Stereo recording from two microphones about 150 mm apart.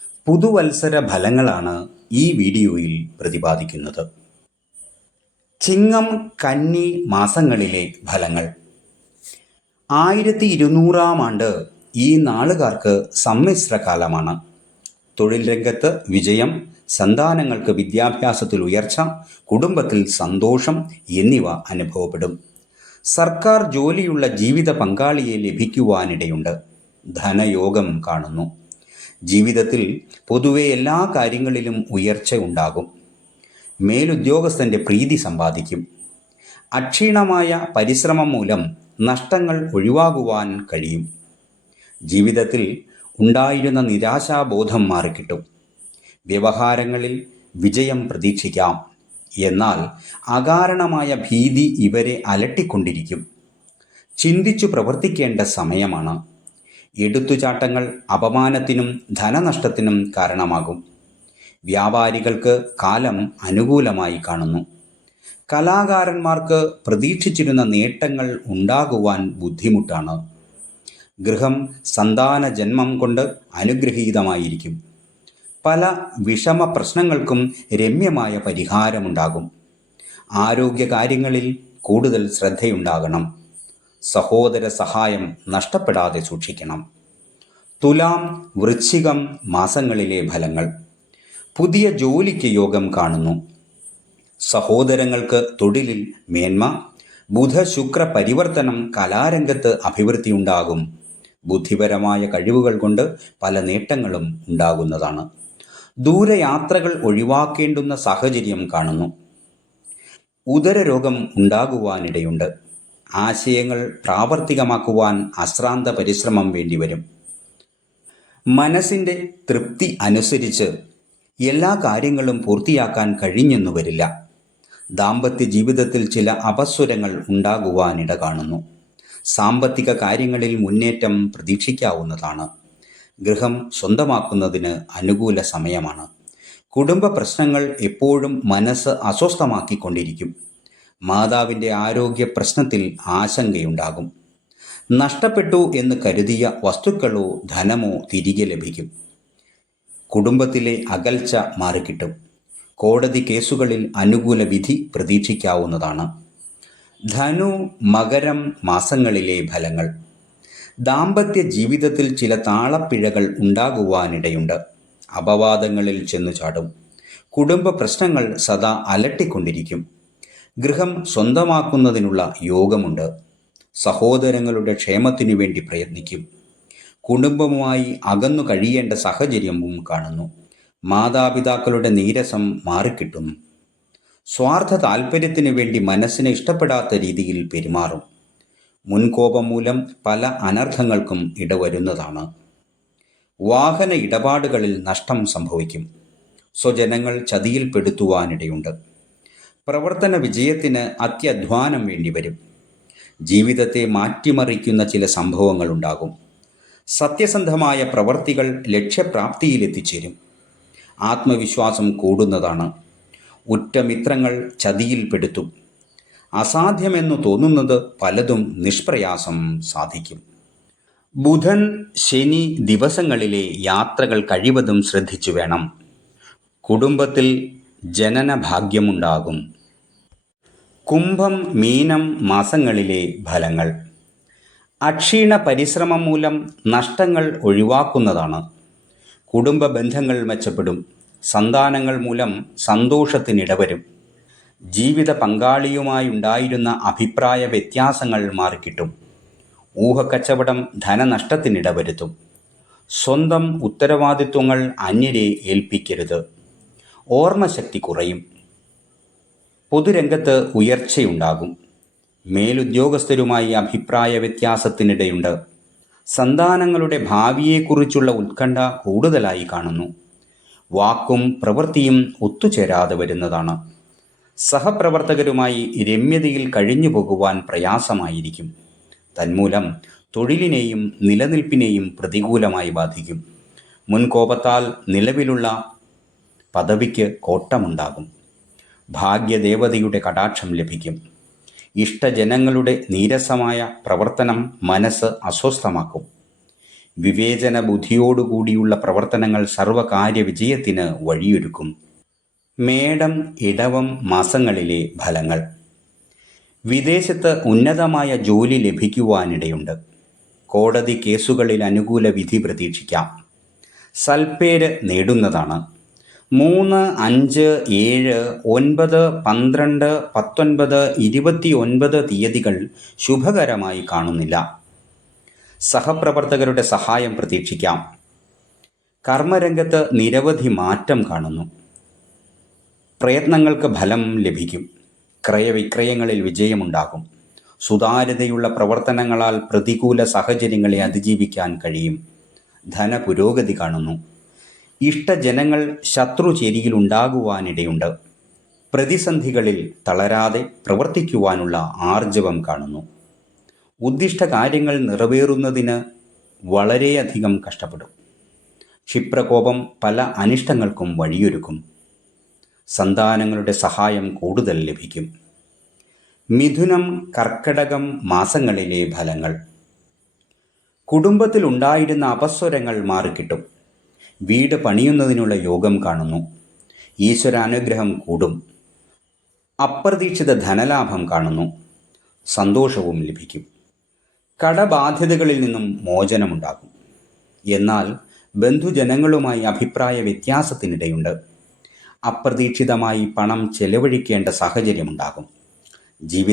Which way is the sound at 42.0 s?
25° left (ahead or behind).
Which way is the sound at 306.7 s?
15° left (ahead or behind).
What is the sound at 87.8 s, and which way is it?
Speech, 25° left (ahead or behind).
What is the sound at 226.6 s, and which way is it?
A man's voice, 5° left (ahead or behind).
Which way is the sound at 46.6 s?
25° left (ahead or behind).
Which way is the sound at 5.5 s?
20° left (ahead or behind).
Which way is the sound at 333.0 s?
15° left (ahead or behind).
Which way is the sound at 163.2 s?
30° left (ahead or behind).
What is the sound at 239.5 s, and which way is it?
Speech, 5° left (ahead or behind).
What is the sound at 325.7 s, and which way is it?
Speech, 15° left (ahead or behind).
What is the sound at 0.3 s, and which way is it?
Speech, 20° left (ahead or behind).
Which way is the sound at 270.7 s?
15° left (ahead or behind).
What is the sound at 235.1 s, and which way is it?
Speech, 10° left (ahead or behind).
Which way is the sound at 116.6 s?
25° left (ahead or behind).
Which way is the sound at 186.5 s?
30° left (ahead or behind).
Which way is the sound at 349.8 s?
20° left (ahead or behind).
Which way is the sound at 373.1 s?
20° left (ahead or behind).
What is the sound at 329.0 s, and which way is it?
Speech, 15° left (ahead or behind).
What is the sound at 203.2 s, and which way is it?
A man's voice, 40° left (ahead or behind).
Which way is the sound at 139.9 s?
30° left (ahead or behind).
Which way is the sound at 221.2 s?
15° left (ahead or behind).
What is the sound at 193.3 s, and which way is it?
A man's voice, 35° left (ahead or behind).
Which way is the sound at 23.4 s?
20° left (ahead or behind).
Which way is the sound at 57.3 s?
20° left (ahead or behind).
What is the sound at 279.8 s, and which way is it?
Speech, 10° left (ahead or behind).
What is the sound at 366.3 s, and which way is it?
A man's voice, 20° left (ahead or behind).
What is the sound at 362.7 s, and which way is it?
Speech, 20° left (ahead or behind).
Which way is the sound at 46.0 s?
25° left (ahead or behind).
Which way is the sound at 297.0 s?
15° left (ahead or behind).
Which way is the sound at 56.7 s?
25° left (ahead or behind).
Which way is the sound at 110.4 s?
25° left (ahead or behind).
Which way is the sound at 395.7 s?
20° left (ahead or behind).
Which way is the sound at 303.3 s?
15° left (ahead or behind).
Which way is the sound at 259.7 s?
10° left (ahead or behind).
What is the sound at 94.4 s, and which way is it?
Speech, 30° left (ahead or behind).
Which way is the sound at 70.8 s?
25° left (ahead or behind).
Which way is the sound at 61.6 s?
25° left (ahead or behind).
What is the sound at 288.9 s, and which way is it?
Speech, 10° left (ahead or behind).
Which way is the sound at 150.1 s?
30° left (ahead or behind).